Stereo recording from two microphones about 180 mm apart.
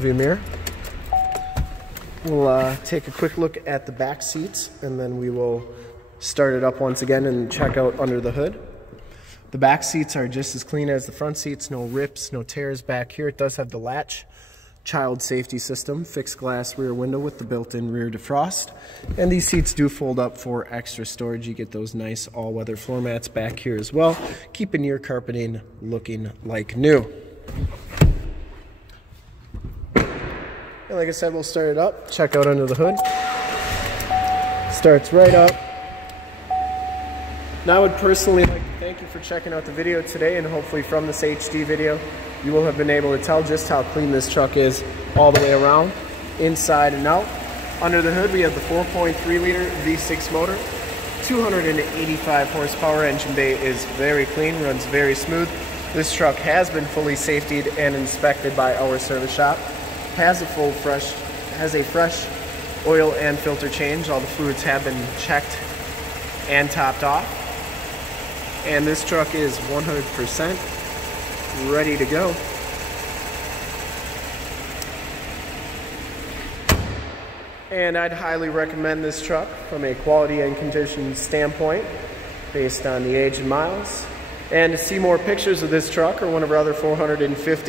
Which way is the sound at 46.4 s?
20° left (ahead or behind).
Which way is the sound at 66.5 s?
5° right (ahead or behind).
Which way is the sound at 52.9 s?
5° left (ahead or behind).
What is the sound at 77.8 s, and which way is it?
A man's voice, 10° left (ahead or behind).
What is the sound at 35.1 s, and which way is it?
Speech, 80° right.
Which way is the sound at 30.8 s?
20° right (ahead or behind).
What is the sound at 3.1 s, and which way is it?
Speech, 5° right (ahead or behind).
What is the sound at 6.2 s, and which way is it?
Speech, centre (ahead or behind).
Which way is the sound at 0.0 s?
20° left (ahead or behind).